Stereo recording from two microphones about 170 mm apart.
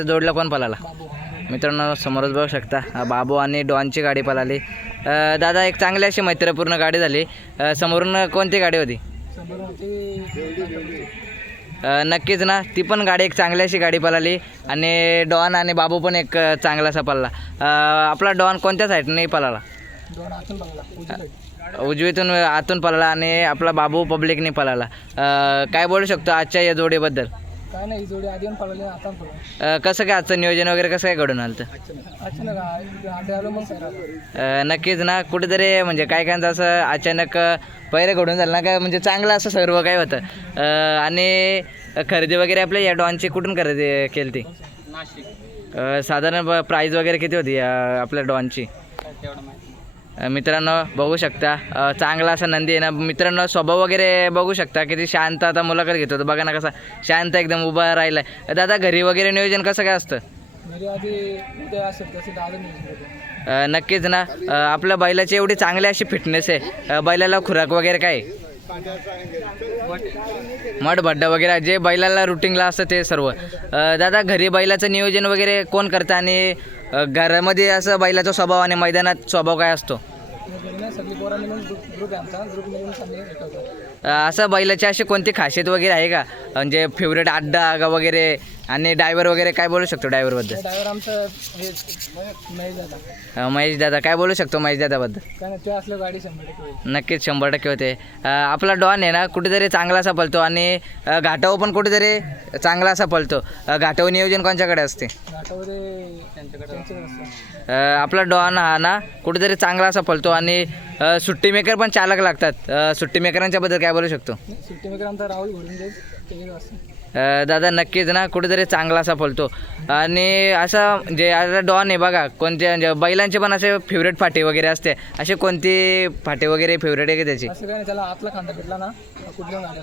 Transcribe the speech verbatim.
जोडला कोण पळाला मित्रांनो? समोरच बघू शकता बाबू आणि डॉनची गाडी पळाली. दादा एक चांगली अशी मैत्रीपूर्ण गाडी झाली. समोरून कोणती गाडी होती? नक्कीच ना, ती पण गाडी एक चांगली अशी गाडी पळाली आणि डॉन आणि बाबू पण एक चांगलासा पळाला. आपला डॉन कोणत्या साईडने पळाला? उजवीतून आतून पळाला आणि आपला बाबू पब्लिकने पळाला. काय बोलू शकतो आजच्या या जोडीबद्दल? काय नाही, जोडी आधी पण पळाली आता पण पळाली. कसं काय आजचं नियोजन वगैरे कसं काय घडून आलं? नक्कीच ना, कुठेतरी म्हणजे काय कायचं असं अचानक पैरे घडून झालं ना काय, म्हणजे चांगलं असं सर्व काय होतं. आणि खरेदी वगैरे आपल्या या डॉनची कुठून खरेदी केली ती? नाशिक. साधारण प्राईज वगैरे किती होती आपल्या डॉनची? मित्रांनो बघू शकता चांगला असा नंदी आहे ना. मित्रांनो स्वभाव वगैरे बघू शकता किती शांत, आता मुलाखत घेतो तर बघा ना कसा शांत एकदम उभा राहिला आहे. दादा घरी वगैरे नियोजन कसं काय असतं? नक्कीच ना, आपल्या बैलाची एवढी चांगली अशी फिटनेस आहे. बैलाला खुराक वगैरे काय? मड भड्डा वगैरे जे बैलाला रुटीनला असतं ते सर्व. दादा घरी बैलाचं नियोजन वगैरे कोण करतं आणि घरामध्ये असं बैलाचा स्वभाव आणि मैदानात स्वभाव काय असतो? असं बैलाची अशी कोणती खासियत वगैरे आहे का, म्हणजे फेवरेट अड्डा का वगैरे? आणि ड्रायव्हर वगैरे काय बोलू शकतो ड्रायव्हरबद्दल? ड्रायव्हर आमचं महेश दादा. महेश दादा काय बोलू शकतो महेश दादाबद्दल? गाडी नक्कीच शंभर टक्के होते. आपला डॉन आहे ना कुठेतरी चांगला असा पळतो आणि घाटावर पण कुठेतरी चांगला असा पळतो. घाटावर नियोजन कोणच्याकडे असते? आपला डॉन हा ना कुठेतरी चांगला असा पळतो आणि सुट्टी मेकर पण चालक लागतात. सुट्टी मेकरांच्या बद्दल काय बोलू शकतो? सुट्टी मेकर आमचा राहुल घोडून. दादा नक्कीच ना कुठेतरी चांगला असा पळतो आणि असं जे आता डॉन आहे बघा कोणत्या म्हणजे बैलांचे पण असे फेवरेट फाटे वगैरे असते, असे कोणती फाटे वगैरे फेवरेट आहे की त्याची?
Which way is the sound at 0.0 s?
10° left (ahead or behind).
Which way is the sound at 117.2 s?
5° left (ahead or behind).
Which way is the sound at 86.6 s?
10° left (ahead or behind).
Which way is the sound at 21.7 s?
5° left (ahead or behind).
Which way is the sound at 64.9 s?
10° left (ahead or behind).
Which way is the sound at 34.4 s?
5° left (ahead or behind).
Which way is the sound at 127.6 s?
40° left (ahead or behind).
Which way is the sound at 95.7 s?
40° left (ahead or behind).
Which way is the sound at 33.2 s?
25° left (ahead or behind).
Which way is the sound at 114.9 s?
30° left (ahead or behind).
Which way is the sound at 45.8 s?
5° left (ahead or behind).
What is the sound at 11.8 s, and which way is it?
Speech, 5° left (ahead or behind).